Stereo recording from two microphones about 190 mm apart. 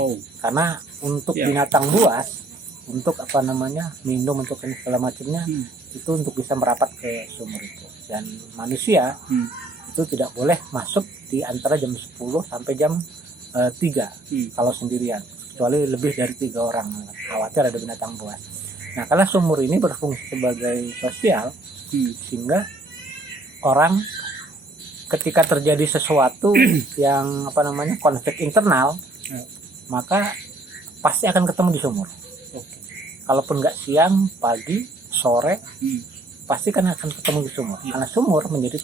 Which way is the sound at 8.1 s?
15° right (ahead or behind).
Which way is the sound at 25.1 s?
15° right (ahead or behind).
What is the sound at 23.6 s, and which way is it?
Speech, 15° right (ahead or behind).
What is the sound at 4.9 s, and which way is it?
Speech, 15° right (ahead or behind).